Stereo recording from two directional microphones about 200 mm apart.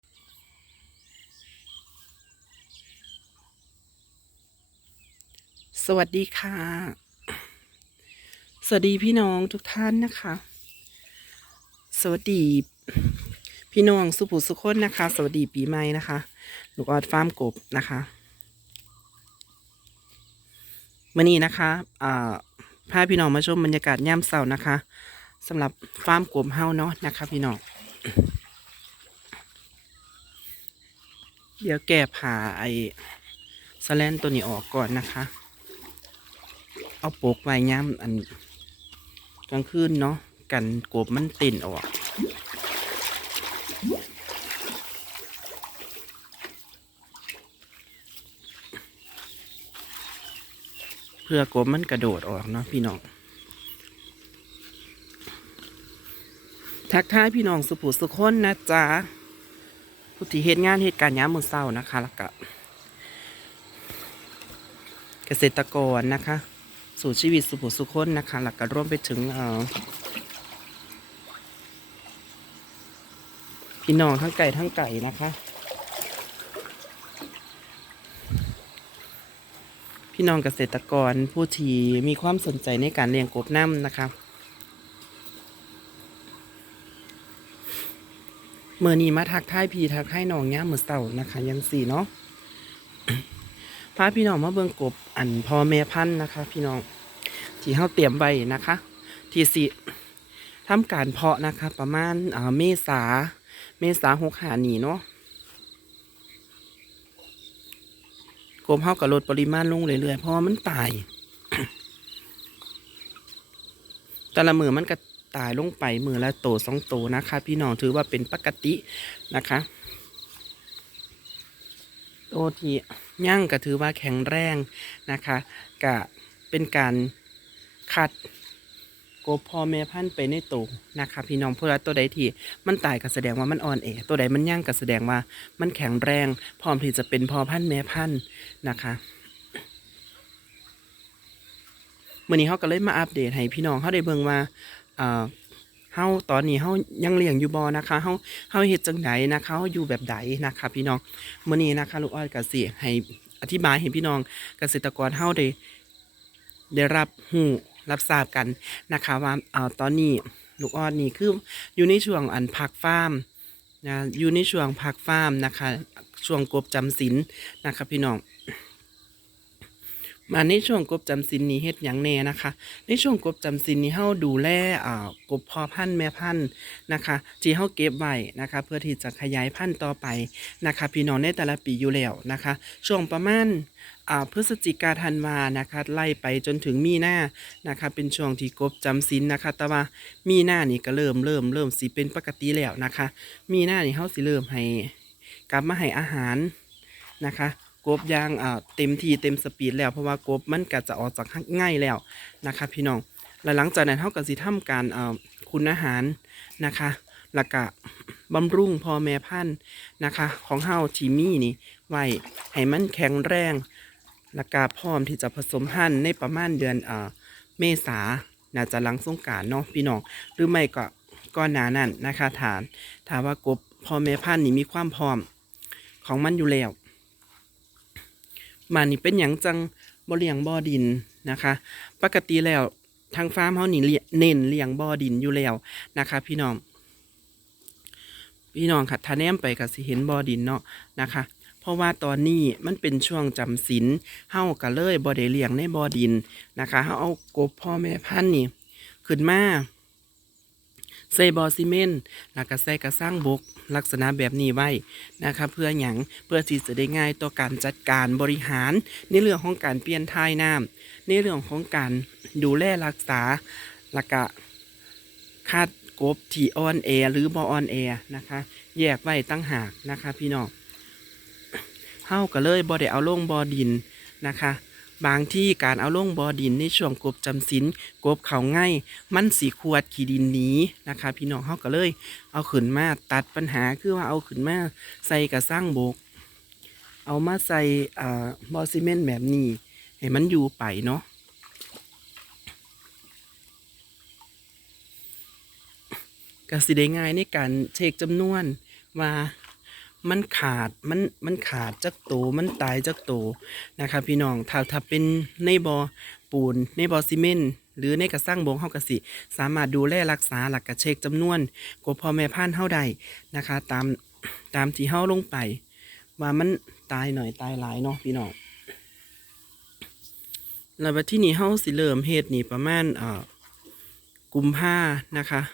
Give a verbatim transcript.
สวัสดีค่ะสวัสดีพี่น้องทุกท่านนะคะสวัสดีพี่น้องสุภูสุขคนนะคะสวัสดีปีใหม่นะคะลูกออดฟาร์มกบนะคะวันนี้นะคะอ่าพาพี่น้องมาชมบรรยากาศย่ำเสาร์นะคะสำหรับฟาร์มกบเฮาเนาะนะคะพี่น้องเดี๋ยวแก้ผ่าไอ้สแลนตัวนี้ออกก่อนนะคะเอาโปกไว้ย่ำอันกลางคืนเนาะกันกบมันติ่นออกเพื่อกบมันกระโดดออกเนาะพี่น้องทักทายพี่น้องสุภูสุขคนนะจ๊ะผู้ที่เฮ็ดงานเฮ็ดการย้ำมื้อเช้านะคะแล้วก็เกษตรกรนะคะสู่ชีวิตสุภูสุขคนนะคะแล้วก็ร่วมไปถึงเอ่อพี่น้องทั้งไก่ทั้งไก่นะคะพี่น้องเกษตรกรผู้ที่มีความสนใจในการเลี้ยงกบน้ำนะคะเมื่อนี้มาทักทายพี่ทักทายน้องย่ามื้อเช้านะคะยังสี่เนาะพาพี่น้องมาเบิ่งกบอันพ่อแม่พันธุ์นะคะพี่น้องที่เฮาเตรียมไว้นะคะที่สิทำการเพาะนะคะประมาณอ่าเมษาเมษาหกห้านี่เนาะกบเฮาก็ลดปริมาณลงเรื่อยๆเพราะว่ามันตาย แต่ละมือมันก็ตายลงไปมือละโตสองโตนะคะพี่น้องถือว่าเป็นปกตินะคะโตที่ย่างก็ถือว่าแข็งแรงนะคะก็เป็นการคัดกบพ่อแม่พันธุ์ไปในโตนะคะพี่น้องเพื่อตัวใดที่มันตายก็แสดงว่ามันอ่อนแอตัวใดมันย่างก็แสดงว่ามันแข็งแรงพร้อมที่จะเป็นพ่อพันธุ์แม่พันธุ์นะคะวันนี้เขาก็เลยมาอัปเดตให้พี่น้องเขาได้เบิ่งว่าเอ่อเฮาตอนนี้เฮายังเลี้ยงอยู่บ่นะคะเฮาเฮาเฮ็ดจังไดนะคะเฮาอยู่แบบใดนะคะพี่น้องมื้อนี้นะคะลูกอ้อยก็สิให้อธิบายให้พี่น้องเกษตรกรเฮาได้ได้รับรู้รับทราบกันนะคะว่าเอ่อตอนนี้ลูกอ้อยนี่คืออยู่ในช่วงอันพักฟาร์มนะอยู่ในช่วงพักฟาร์มนะคะช่วงกบจำศีลนะคะพี่น้อง มาในช่วงกบจำศีลนี้เฮ็ดหยังแน่นะคะในช่วงกบจำศีลนี้เฮาดูแลอ่ากบพ่อพันธุ์แม่พันธุ์นะคะที่เฮาเก็บไว้นะคะเพื่อที่จะขยายพันธุ์ต่อไปนะคะพี่น้องในแต่ละปีอยู่แล้วนะคะช่วงประมาณอ่าพฤศจิกาธันวานะคะไล่ไปจนถึงมีนานะคะเป็นช่วงที่กบจำศีลนะคะแต่ว่ามีนานี่ก็เริ่มเริ่มเริ่มสิเป็นปกติแล้วนะคะมีนานี่เฮาสิเริ่มให้กลับมาให้อาหารนะคะกบยางอ่าเต็มที่เต็มสปีดแล้วเพราะว่ากบมันก็จะออกจากง่ายแล้วนะคะพี่น้องและหลังจากนั้นเฮาก็สิทำการอ่าคุณอาหารนะคะแล้วก็บำรุงพ่อแม่พันธุ์นะคะของเฮาที่มีนี่ไว้ให้มันแข็งแรงแล้วก็พร้อมที่จะผสมพันธุ์ในประมาณเดือนอ่าเมษาน่าจะหลังสงกรานต์เนาะพี่น้องหรือไม่ก็ก่อนหน้านั้นนะคะฐานถามว่ากบพ่อแม่พันธุ์นี่มีความพร้อมของมันอยู่แล้วมันนี่เป็นอย่างจังบ่เลี้ยงบ่อดินนะคะปกติแล้วทางฟาร์มเขานี่เน้นเลี้ยงบ่อดินอยู่แล้วนะคะพี่น้องพี่น้องค่ะถ้าแนมไปก็สิเห็นบ่อดินเนาะนะคะเพราะว่าตอนนี้มันเป็นช่วงจำศีลเฮาก็เลยบ่ได้เลี้ยงในบ่อดินนะคะเฮาเอากบพ่อแม่พันธุ์นี่ขึ้นมาใส่บ่อซีเมนต์แล้วก็ใส่กระสร้างบกลักษณะแบบนี้ไว้นะคะเพื่อหยังเพื่อที่จะได้ง่ายต่อการจัดการบริหารในเรื่องของการเปลี่ยนถ่ายน้ำในเรื่องของการดูแลรักษาแล้วก็คัดกบที่ออนแอหรือบ่ออนแอนะคะแยกไว้ตั้งหากนะคะพี่น้องเฮาก็เลยบ่ได้เอาลงบ่อดินนะคะบางที่การเอาลงบ่อดินในช่วงกบจำศีลกบเขาง่ายมันสีขวดขี้ดินนี้นะคะพี่น้องเขาก็เลยเอาขึ้นมาตัดปัญหาคือว่าเอาขึ้นมาใส่กระสร้างบกเอามาใส่อ่าบ่อซีเมนต์แบบนี้ให้มันอยู่ไปเนาะก็สิได้ง่ายในการเช็คจำนวนว่ามันขาดมันมันขาดจักโตมันตายจักโตนะคะพี่น้องถ้าถ้าเป็นในบ่อปูนในบ่อซีเมนต์หรือในกระสร้างบงเฮาก็สิสามารถดูแลรักษาหลักกระเช็คจำนวนกบพ่อแม่พันธุ์เฮาได้นะคะตามตามที่เฮาลงไปว่ามันตายหน่อยตายหลายเนาะพี่น้องแล้วบัดที่นี้เฮาสิเริ่มเฮ็ดนี่ประมาณเอ่อกุมภานะคะ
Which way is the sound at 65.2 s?
10° left (ahead or behind).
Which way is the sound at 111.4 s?
Centre (ahead or behind).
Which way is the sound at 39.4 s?
20° left (ahead or behind).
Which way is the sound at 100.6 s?
Centre (ahead or behind).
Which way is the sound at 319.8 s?
5° left (ahead or behind).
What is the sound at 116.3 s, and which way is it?
Speech, 15° left (ahead or behind).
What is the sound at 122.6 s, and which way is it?
Speech, 15° left (ahead or behind).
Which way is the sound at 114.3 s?
5° right (ahead or behind).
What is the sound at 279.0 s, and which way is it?
Speech, centre (ahead or behind).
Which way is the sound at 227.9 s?
5° left (ahead or behind).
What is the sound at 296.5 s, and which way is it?
Speech, 5° left (ahead or behind).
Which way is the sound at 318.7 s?
25° left (ahead or behind).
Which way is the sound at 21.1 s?
5° left (ahead or behind).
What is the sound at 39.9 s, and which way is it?
Speech, centre (ahead or behind).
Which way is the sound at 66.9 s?
25° left (ahead or behind).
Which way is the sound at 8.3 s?
25° left (ahead or behind).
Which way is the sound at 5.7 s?
15° right (ahead or behind).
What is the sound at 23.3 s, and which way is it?
Speech, 5° right (ahead or behind).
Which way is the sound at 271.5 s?
5° left (ahead or behind).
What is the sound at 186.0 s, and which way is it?
Speech, 5° left (ahead or behind).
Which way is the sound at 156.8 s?
Centre (ahead or behind).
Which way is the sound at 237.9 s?
Centre (ahead or behind).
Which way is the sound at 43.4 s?
30° left (ahead or behind).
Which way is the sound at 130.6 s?
10° left (ahead or behind).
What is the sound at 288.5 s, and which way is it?
Speech, 15° left (ahead or behind).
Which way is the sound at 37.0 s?
5° left (ahead or behind).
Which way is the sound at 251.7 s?
10° right (ahead or behind).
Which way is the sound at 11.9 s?
Centre (ahead or behind).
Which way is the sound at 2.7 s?
40° left (ahead or behind).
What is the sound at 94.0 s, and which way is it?
Speech, 10° left (ahead or behind).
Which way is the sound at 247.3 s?
15° right (ahead or behind).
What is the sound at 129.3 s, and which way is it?
Speech, 20° left (ahead or behind).